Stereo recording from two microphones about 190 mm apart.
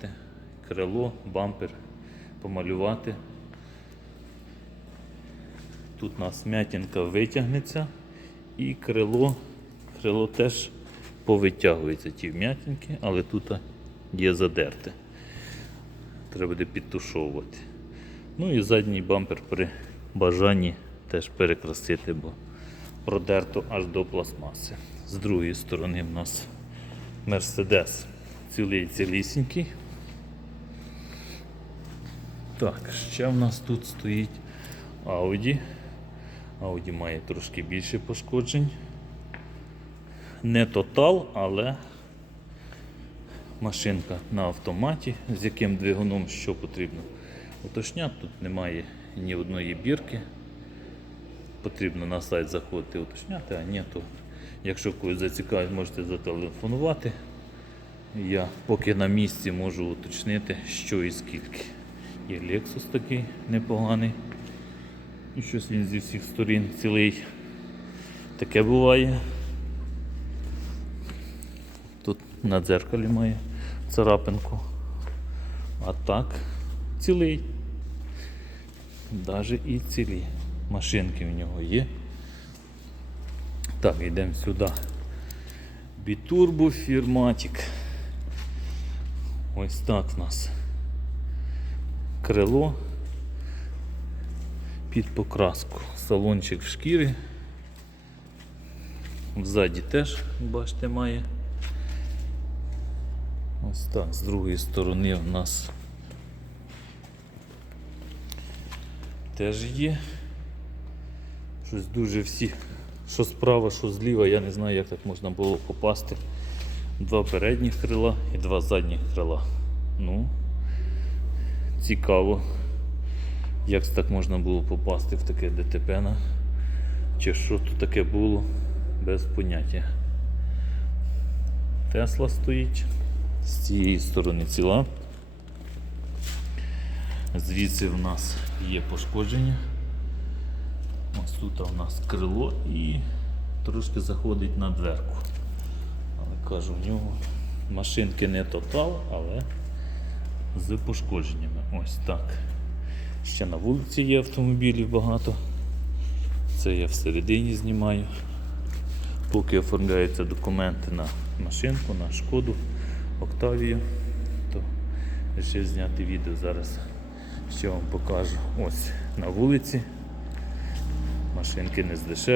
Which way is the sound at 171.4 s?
15° right (ahead or behind).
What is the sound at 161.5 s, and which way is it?
Speech, 10° right (ahead or behind).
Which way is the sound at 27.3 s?
15° left (ahead or behind).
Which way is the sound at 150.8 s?
Centre (ahead or behind).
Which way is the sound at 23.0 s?
5° right (ahead or behind).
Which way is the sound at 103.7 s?
20° right (ahead or behind).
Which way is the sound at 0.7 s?
Centre (ahead or behind).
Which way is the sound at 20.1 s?
15° left (ahead or behind).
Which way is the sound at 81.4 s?
20° right (ahead or behind).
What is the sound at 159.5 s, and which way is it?
Speech, 25° right (ahead or behind).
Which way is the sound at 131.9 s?
5° left (ahead or behind).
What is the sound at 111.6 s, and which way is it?
Speech, 15° right (ahead or behind).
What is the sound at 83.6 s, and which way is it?
Speech, 5° right (ahead or behind).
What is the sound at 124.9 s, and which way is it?
Speech, 15° left (ahead or behind).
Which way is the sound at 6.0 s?
5° left (ahead or behind).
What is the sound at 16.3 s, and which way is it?
Speech, 10° right (ahead or behind).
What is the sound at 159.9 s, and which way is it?
Speech, 5° right (ahead or behind).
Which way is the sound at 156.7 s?
40° right (ahead or behind).